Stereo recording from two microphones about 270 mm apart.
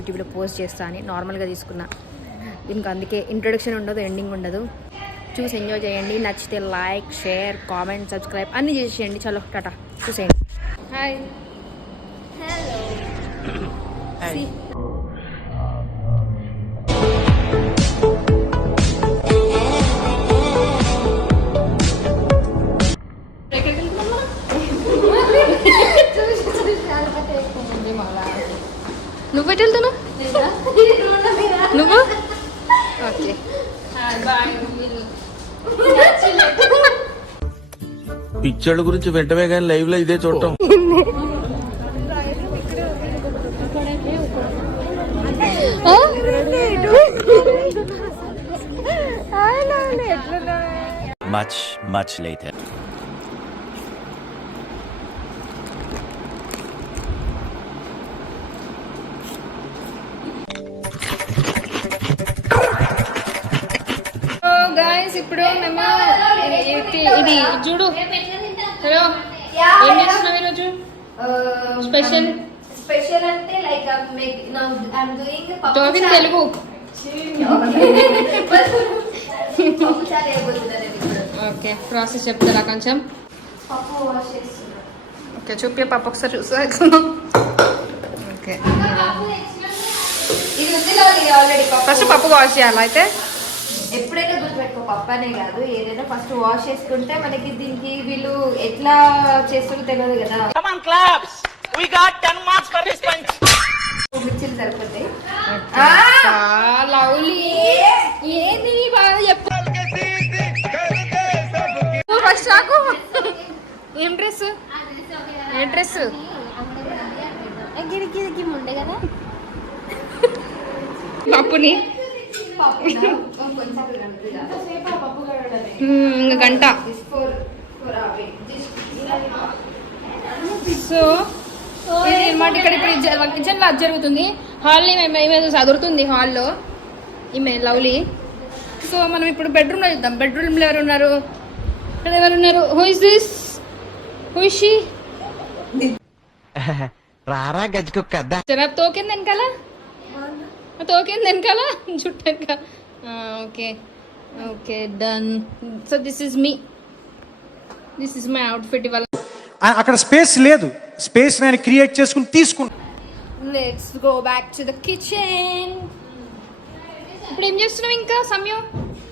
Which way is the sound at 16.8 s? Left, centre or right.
Centre.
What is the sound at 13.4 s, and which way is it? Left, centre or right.
Music, centre.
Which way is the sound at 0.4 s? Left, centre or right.
Centre.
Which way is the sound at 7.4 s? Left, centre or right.
Centre.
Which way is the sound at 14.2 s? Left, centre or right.
Centre.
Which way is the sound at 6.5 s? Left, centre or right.
Left.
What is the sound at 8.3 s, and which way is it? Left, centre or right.
A woman's voice, centre.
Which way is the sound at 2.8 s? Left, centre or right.
Centre.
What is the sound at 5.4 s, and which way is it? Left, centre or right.
A woman's voice, centre.